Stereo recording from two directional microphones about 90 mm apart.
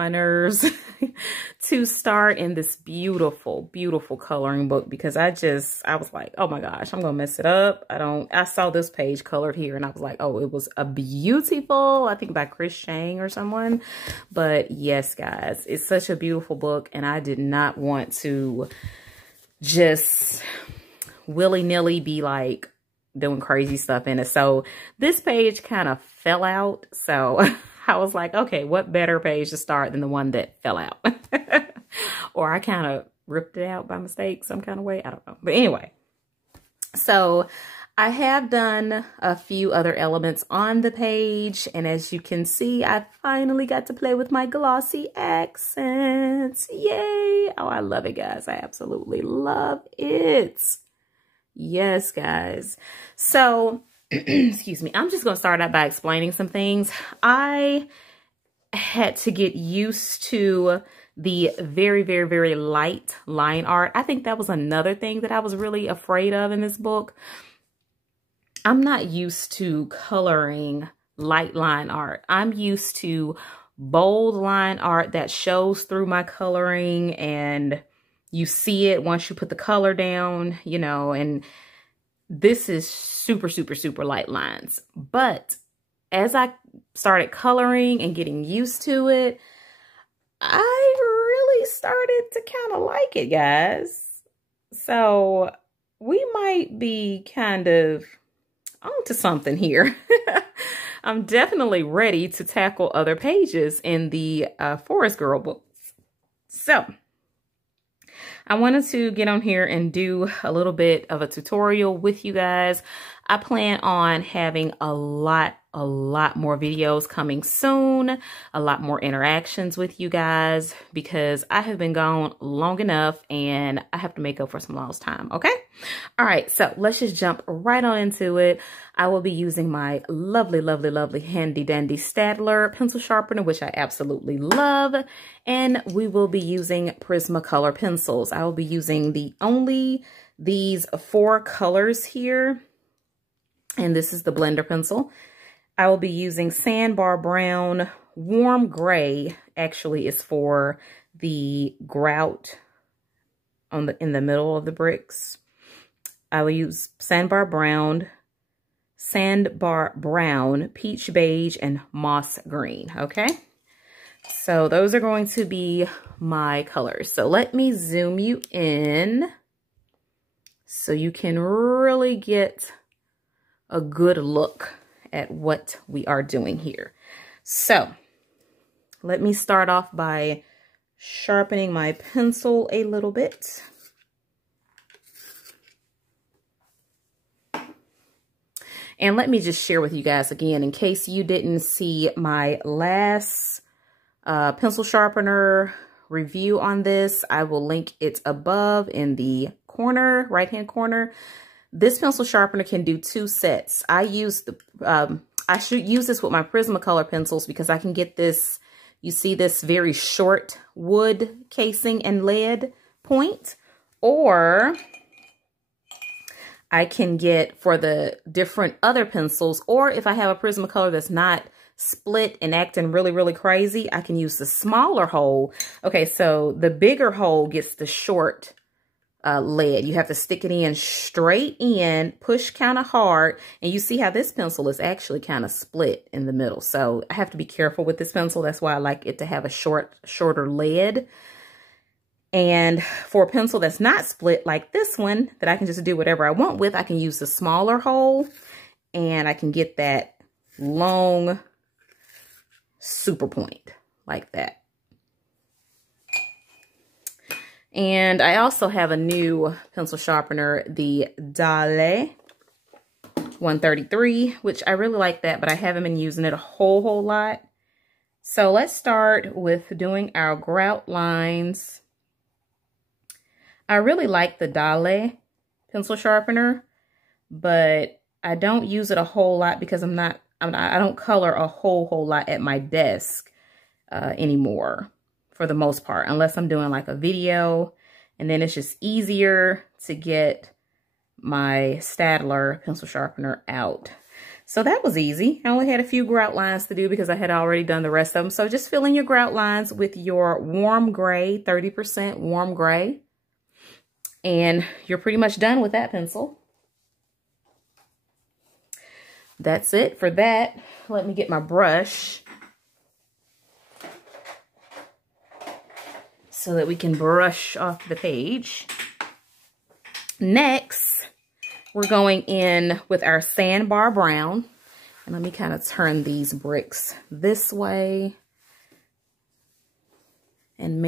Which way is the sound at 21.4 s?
20° right (ahead or behind).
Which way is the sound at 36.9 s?
35° right (ahead or behind).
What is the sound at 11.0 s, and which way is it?
Speech, 50° right (ahead or behind).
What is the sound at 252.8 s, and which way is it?
Speech, 30° right (ahead or behind).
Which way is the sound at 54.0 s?
10° right (ahead or behind).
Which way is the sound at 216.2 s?
30° right (ahead or behind).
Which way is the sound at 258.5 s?
20° right (ahead or behind).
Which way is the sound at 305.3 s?
Centre (ahead or behind).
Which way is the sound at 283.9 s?
25° right (ahead or behind).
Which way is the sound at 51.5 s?
35° right (ahead or behind).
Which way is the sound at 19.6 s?
20° left (ahead or behind).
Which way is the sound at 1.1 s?
20° right (ahead or behind).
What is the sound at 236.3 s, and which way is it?
A woman's voice, 35° right (ahead or behind).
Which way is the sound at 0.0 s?
45° right (ahead or behind).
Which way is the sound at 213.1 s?
45° right (ahead or behind).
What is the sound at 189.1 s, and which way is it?
Speech, 20° right (ahead or behind).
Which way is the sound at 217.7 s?
45° right (ahead or behind).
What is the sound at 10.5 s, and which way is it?
Speech, 65° right (ahead or behind).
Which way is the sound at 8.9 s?
35° right (ahead or behind).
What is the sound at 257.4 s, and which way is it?
Speech, centre (ahead or behind).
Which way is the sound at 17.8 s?
Centre (ahead or behind).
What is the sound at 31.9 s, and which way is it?
A woman's voice, 20° right (ahead or behind).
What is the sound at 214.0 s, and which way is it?
Speech, 15° right (ahead or behind).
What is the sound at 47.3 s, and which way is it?
Speech, 25° right (ahead or behind).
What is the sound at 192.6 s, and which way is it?
Speech, 25° right (ahead or behind).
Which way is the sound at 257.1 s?
Centre (ahead or behind).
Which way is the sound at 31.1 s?
5° right (ahead or behind).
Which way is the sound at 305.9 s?
20° left (ahead or behind).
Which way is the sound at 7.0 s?
40° right (ahead or behind).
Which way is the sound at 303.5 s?
15° right (ahead or behind).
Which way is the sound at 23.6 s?
25° right (ahead or behind).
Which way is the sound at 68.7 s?
40° right (ahead or behind).